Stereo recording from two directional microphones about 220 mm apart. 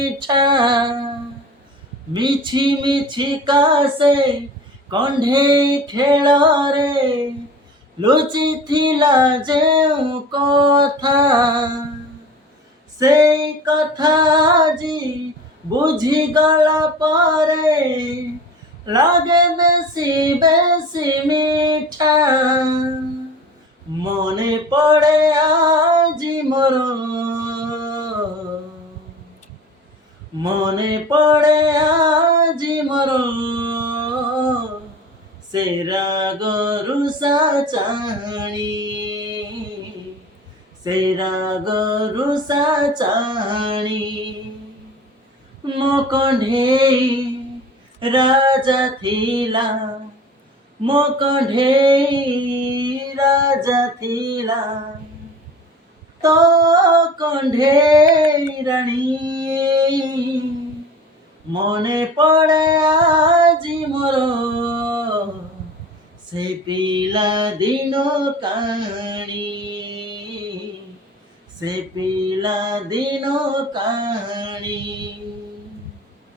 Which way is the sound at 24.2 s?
20° right (ahead or behind).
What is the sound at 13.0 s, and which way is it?
Female singing, 15° right (ahead or behind).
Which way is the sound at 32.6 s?
20° right (ahead or behind).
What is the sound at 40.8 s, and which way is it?
Music, 20° right (ahead or behind).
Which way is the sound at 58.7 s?
20° right (ahead or behind).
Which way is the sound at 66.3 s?
20° right (ahead or behind).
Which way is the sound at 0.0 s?
20° right (ahead or behind).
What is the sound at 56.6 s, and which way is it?
Singing, 20° right (ahead or behind).